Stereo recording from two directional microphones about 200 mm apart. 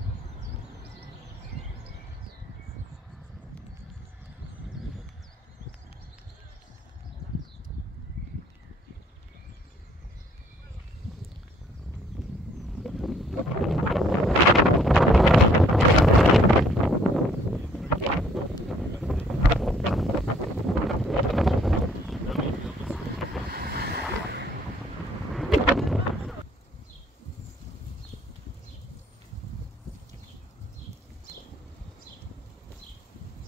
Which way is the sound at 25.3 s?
Centre (ahead or behind).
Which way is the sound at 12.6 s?
Centre (ahead or behind).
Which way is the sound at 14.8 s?
Centre (ahead or behind).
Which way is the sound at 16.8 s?
Centre (ahead or behind).